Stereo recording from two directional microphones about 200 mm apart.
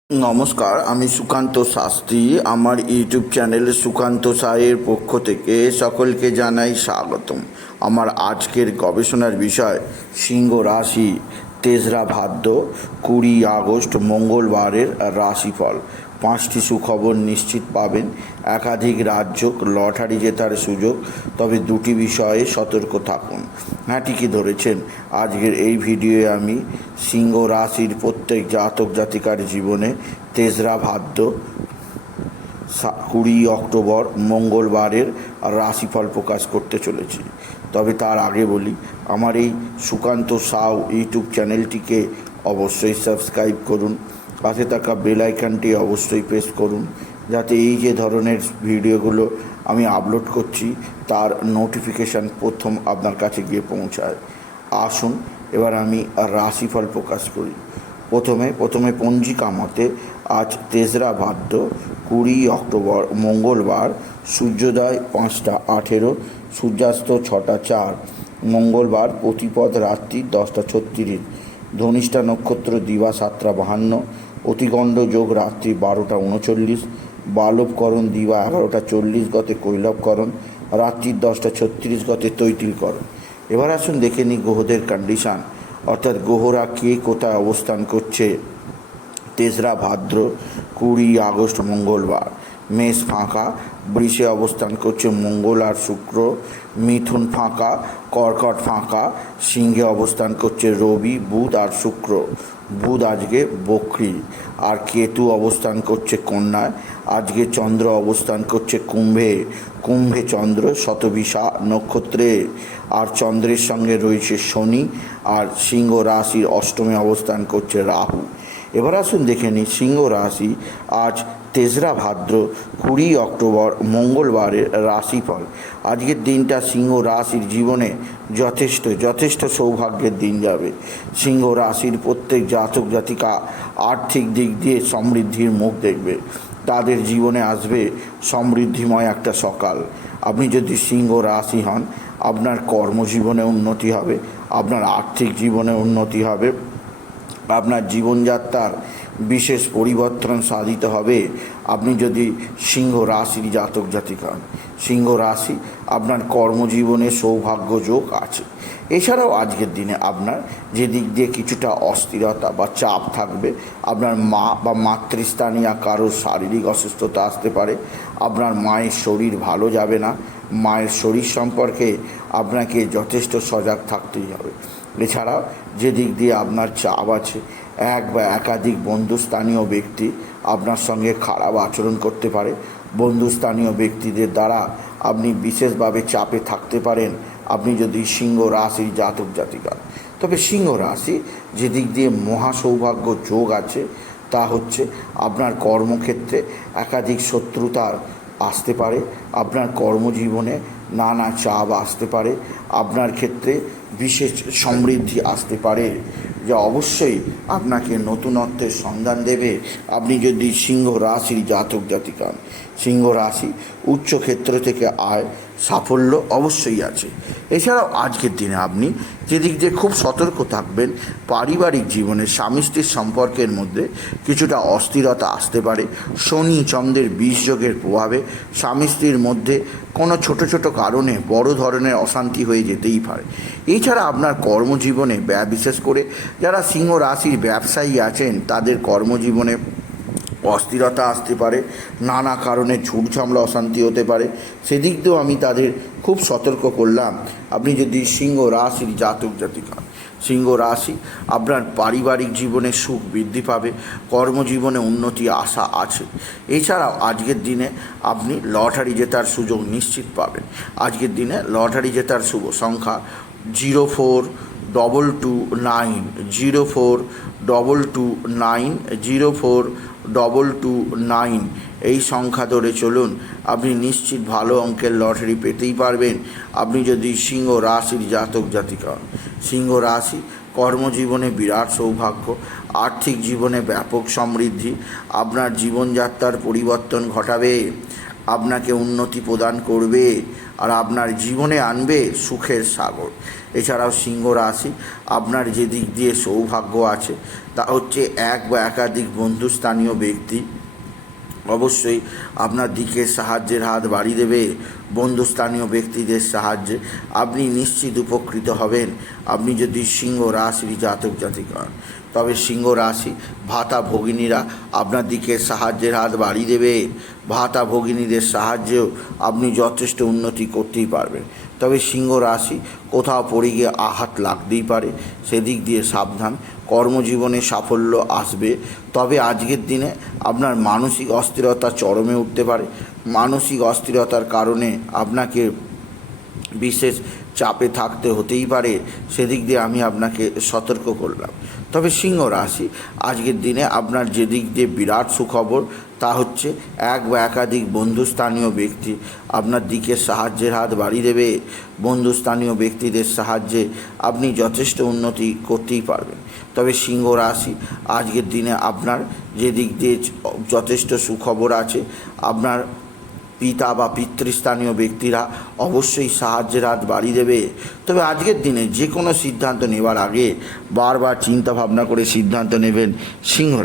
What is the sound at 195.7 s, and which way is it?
A man's voice, 50° right (ahead or behind).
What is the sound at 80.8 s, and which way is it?
Speech, 45° right (ahead or behind).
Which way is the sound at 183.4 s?
45° right (ahead or behind).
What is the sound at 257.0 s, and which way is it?
A man's voice, 10° left (ahead or behind).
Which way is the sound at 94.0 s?
45° right (ahead or behind).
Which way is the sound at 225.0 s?
10° right (ahead or behind).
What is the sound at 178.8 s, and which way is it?
A man's voice, 25° right (ahead or behind).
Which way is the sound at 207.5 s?
10° right (ahead or behind).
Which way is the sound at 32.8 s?
35° right (ahead or behind).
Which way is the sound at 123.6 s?
60° right (ahead or behind).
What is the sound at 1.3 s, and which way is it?
A man's voice, 5° right (ahead or behind).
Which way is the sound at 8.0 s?
Centre (ahead or behind).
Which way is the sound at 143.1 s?
50° right (ahead or behind).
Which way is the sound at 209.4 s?
45° right (ahead or behind).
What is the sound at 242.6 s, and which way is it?
A man's voice, 15° right (ahead or behind).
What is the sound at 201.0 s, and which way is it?
A man's voice, 40° right (ahead or behind).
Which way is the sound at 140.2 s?
50° right (ahead or behind).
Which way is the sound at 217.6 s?
15° right (ahead or behind).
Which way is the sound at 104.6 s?
45° right (ahead or behind).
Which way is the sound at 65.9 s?
20° right (ahead or behind).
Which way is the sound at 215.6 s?
Centre (ahead or behind).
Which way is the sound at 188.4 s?
45° right (ahead or behind).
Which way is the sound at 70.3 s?
20° right (ahead or behind).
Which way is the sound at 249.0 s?
5° left (ahead or behind).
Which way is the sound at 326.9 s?
5° left (ahead or behind).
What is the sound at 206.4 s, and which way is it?
Speech, 25° right (ahead or behind).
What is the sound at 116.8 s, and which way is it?
A man's voice, 50° right (ahead or behind).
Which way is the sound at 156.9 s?
45° right (ahead or behind).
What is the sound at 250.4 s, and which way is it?
A man's voice, centre (ahead or behind).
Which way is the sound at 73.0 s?
50° right (ahead or behind).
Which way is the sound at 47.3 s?
45° right (ahead or behind).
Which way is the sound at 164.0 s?
45° right (ahead or behind).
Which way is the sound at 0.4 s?
10° left (ahead or behind).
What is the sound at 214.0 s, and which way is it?
Speech, 55° right (ahead or behind).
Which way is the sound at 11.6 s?
50° right (ahead or behind).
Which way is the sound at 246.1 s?
45° right (ahead or behind).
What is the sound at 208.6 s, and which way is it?
A man's voice, 40° right (ahead or behind).